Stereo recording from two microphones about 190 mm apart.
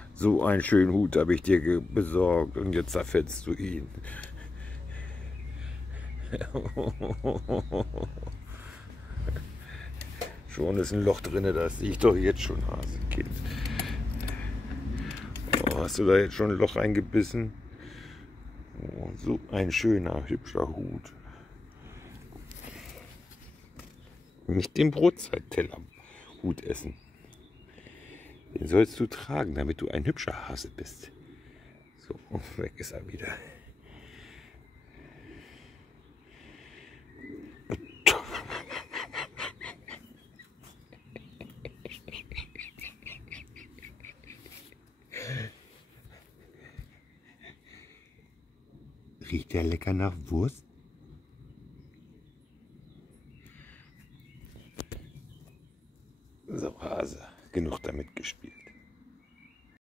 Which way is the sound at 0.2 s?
5° left (ahead or behind).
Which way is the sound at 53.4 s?
10° left (ahead or behind).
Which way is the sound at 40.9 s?
5° left (ahead or behind).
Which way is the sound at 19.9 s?
Centre (ahead or behind).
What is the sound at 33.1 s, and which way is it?
Speech, 15° right (ahead or behind).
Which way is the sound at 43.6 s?
10° left (ahead or behind).